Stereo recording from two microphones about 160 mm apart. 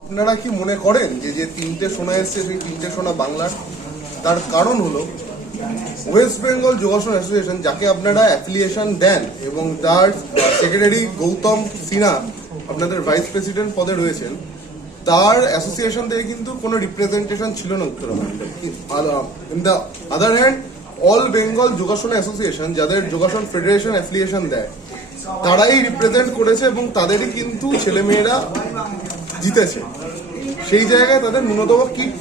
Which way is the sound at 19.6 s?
20° left (ahead or behind).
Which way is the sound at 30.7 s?
25° left (ahead or behind).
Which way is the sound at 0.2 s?
25° left (ahead or behind).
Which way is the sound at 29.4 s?
25° left (ahead or behind).